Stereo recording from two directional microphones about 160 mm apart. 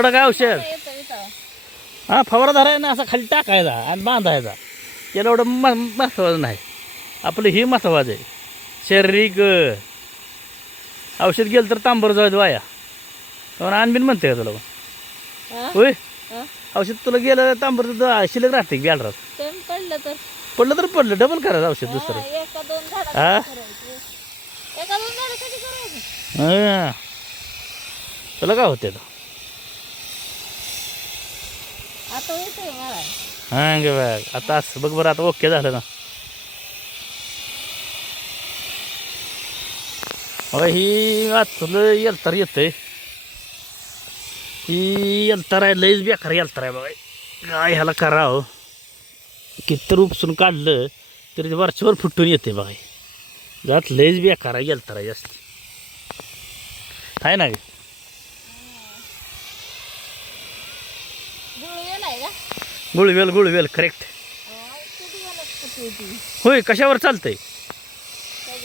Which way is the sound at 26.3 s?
25° right (ahead or behind).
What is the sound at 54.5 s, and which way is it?
Speech, 30° right (ahead or behind).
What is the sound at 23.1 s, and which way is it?
Speech, 20° right (ahead or behind).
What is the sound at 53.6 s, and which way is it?
Speech, 60° right (ahead or behind).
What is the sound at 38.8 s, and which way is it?
Hiss, 10° right (ahead or behind).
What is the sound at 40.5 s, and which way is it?
Speech, 20° right (ahead or behind).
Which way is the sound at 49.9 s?
50° right (ahead or behind).